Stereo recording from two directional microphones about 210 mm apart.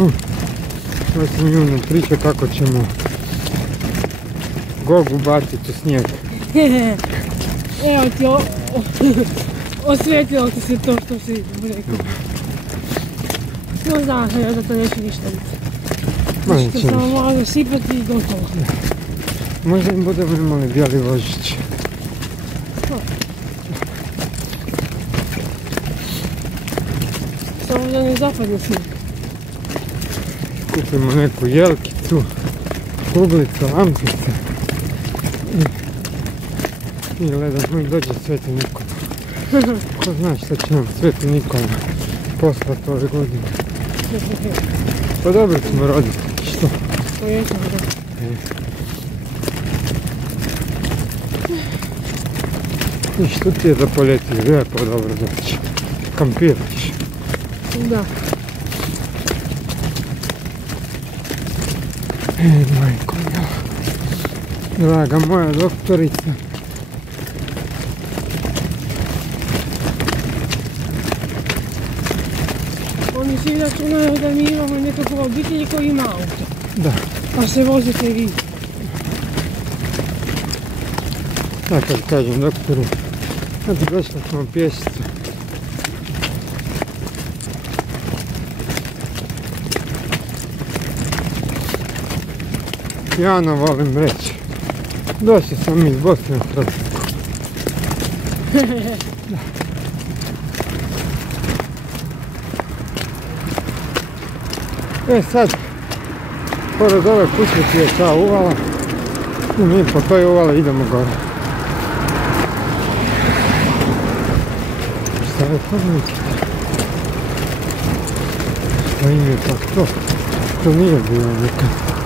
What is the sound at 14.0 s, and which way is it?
Speech, 20° right (ahead or behind).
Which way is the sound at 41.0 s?
Centre (ahead or behind).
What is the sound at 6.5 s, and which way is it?
Speech, 30° right (ahead or behind).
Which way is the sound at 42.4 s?
Centre (ahead or behind).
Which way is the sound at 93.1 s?
Centre (ahead or behind).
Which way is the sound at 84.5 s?
Centre (ahead or behind).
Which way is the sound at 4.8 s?
5° left (ahead or behind).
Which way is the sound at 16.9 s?
30° right (ahead or behind).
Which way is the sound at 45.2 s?
Centre (ahead or behind).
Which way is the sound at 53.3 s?
Centre (ahead or behind).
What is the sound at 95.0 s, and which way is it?
Speech, 5° right (ahead or behind).